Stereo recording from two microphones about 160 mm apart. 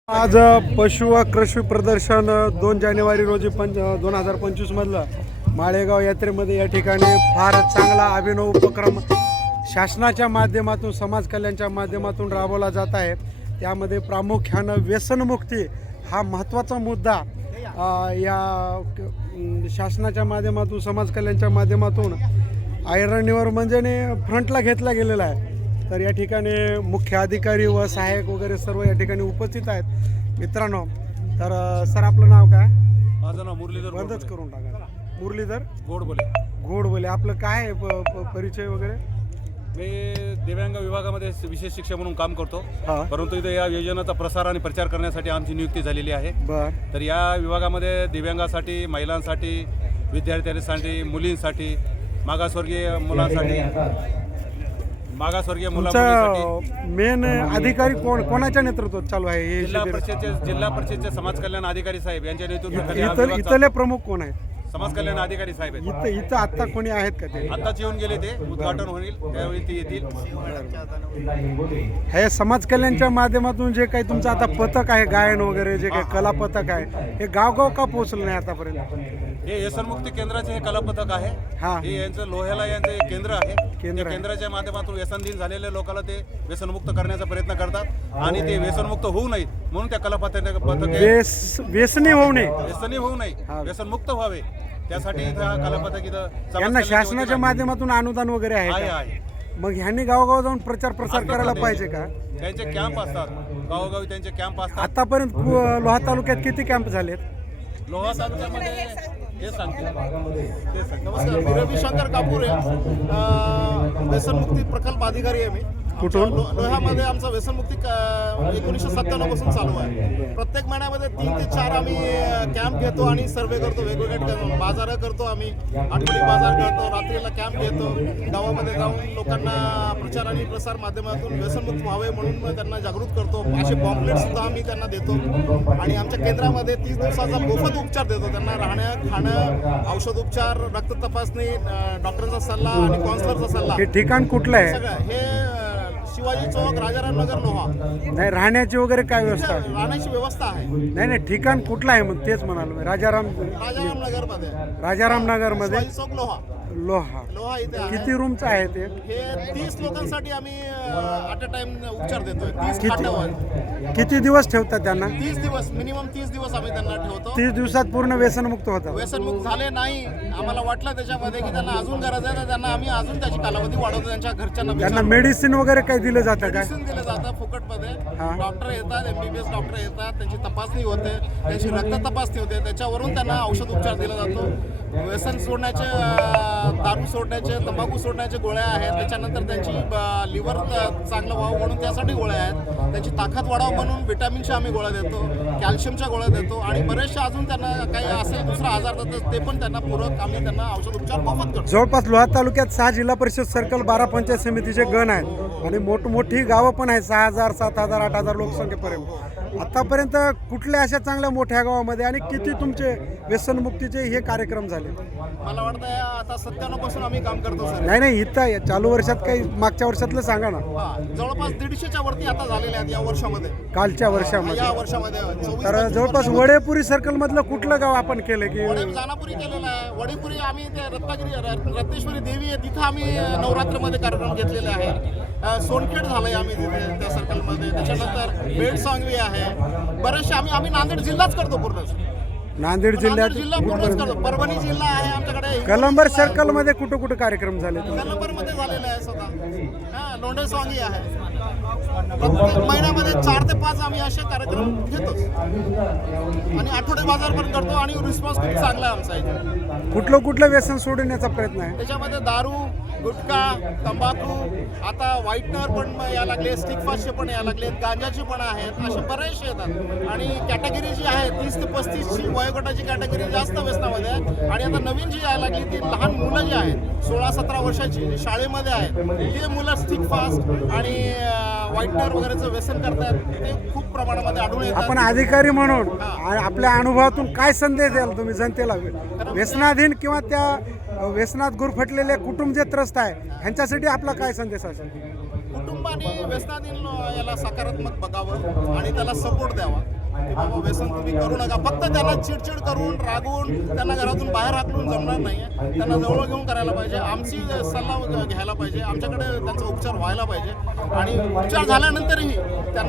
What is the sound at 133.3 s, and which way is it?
A man's voice, 15° left (ahead or behind).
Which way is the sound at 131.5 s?
15° left (ahead or behind).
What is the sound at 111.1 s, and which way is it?
Speech, 10° left (ahead or behind).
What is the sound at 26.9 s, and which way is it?
Speech, 10° left (ahead or behind).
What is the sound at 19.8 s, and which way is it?
Speech, 35° left (ahead or behind).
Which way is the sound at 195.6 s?
5° left (ahead or behind).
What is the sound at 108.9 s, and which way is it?
A man's voice, 40° left (ahead or behind).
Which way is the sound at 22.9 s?
30° left (ahead or behind).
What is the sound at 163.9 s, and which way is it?
Speech, 20° left (ahead or behind).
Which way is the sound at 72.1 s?
5° left (ahead or behind).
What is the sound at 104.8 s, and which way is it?
Speech, 10° left (ahead or behind).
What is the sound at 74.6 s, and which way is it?
Speech, 10° left (ahead or behind).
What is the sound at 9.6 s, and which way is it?
Speech, 30° left (ahead or behind).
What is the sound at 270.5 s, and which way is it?
Speech, 10° left (ahead or behind).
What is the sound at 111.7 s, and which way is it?
A man's voice, 15° left (ahead or behind).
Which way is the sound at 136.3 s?
20° left (ahead or behind).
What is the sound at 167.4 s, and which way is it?
Speech, 25° left (ahead or behind).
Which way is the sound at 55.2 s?
5° left (ahead or behind).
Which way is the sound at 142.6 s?
15° left (ahead or behind).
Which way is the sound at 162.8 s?
5° left (ahead or behind).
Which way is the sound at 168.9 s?
5° left (ahead or behind).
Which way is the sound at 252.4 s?
25° left (ahead or behind).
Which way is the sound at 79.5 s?
5° right (ahead or behind).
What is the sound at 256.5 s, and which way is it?
Speech, 25° left (ahead or behind).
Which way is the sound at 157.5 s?
20° left (ahead or behind).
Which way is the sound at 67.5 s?
5° right (ahead or behind).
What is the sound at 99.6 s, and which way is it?
A man's voice, 15° left (ahead or behind).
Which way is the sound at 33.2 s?
Centre (ahead or behind).